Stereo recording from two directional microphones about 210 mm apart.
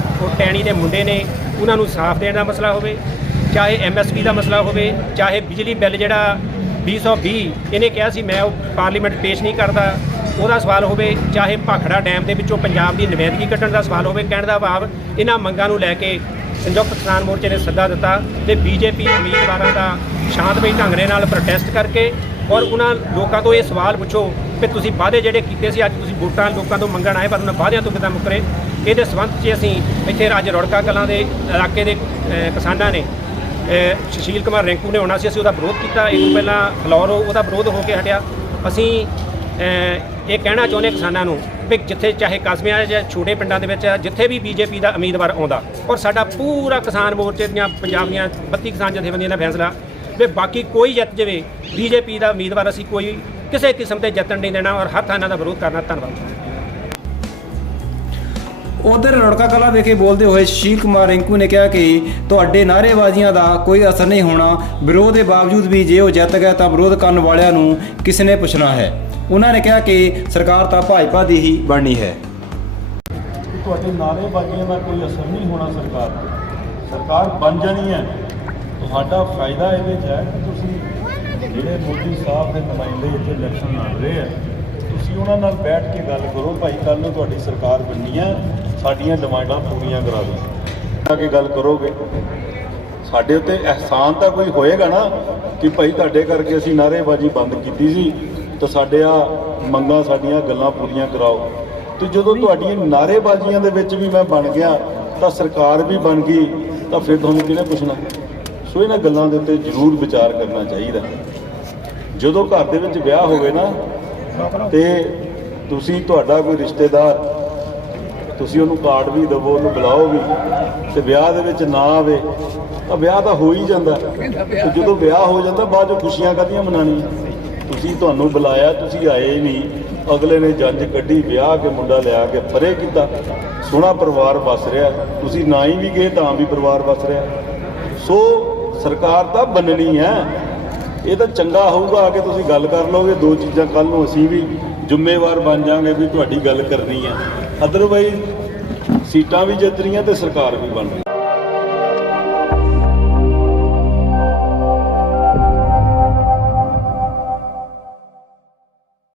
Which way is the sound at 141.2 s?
20° right (ahead or behind).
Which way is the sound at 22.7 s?
Centre (ahead or behind).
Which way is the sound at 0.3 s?
Centre (ahead or behind).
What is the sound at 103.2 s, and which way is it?
A man's voice, 20° right (ahead or behind).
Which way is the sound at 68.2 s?
55° left (ahead or behind).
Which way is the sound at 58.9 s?
60° left (ahead or behind).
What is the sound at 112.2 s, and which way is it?
A man's voice, 20° right (ahead or behind).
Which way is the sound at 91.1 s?
25° right (ahead or behind).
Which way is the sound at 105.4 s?
20° right (ahead or behind).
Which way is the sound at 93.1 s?
25° right (ahead or behind).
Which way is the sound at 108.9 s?
20° right (ahead or behind).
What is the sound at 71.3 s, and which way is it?
A man's voice, 15° left (ahead or behind).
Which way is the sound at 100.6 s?
20° right (ahead or behind).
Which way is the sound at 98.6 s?
20° right (ahead or behind).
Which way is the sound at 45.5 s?
Centre (ahead or behind).